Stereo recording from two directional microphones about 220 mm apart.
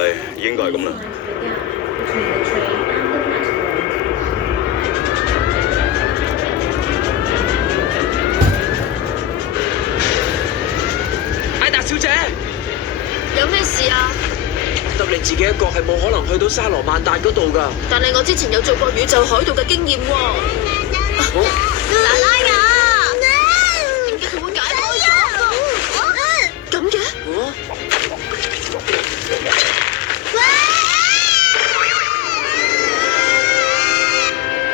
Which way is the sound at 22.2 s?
55° left (ahead or behind).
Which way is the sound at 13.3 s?
50° left (ahead or behind).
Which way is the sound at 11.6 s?
55° left (ahead or behind).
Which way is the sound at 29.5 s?
55° left (ahead or behind).